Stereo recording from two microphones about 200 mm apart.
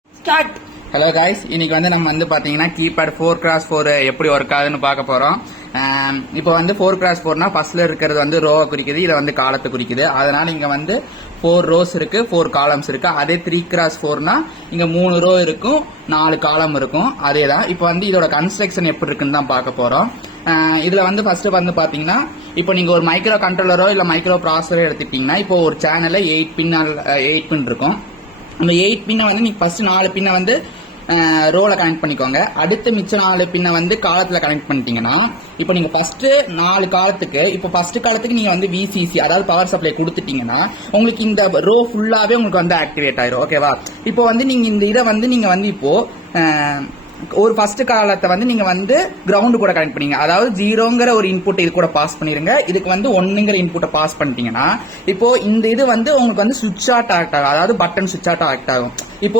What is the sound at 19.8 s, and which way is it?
Speech, 20° left (ahead or behind).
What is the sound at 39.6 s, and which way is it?
Speech, 25° left (ahead or behind).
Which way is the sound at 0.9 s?
20° left (ahead or behind).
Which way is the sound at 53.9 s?
15° left (ahead or behind).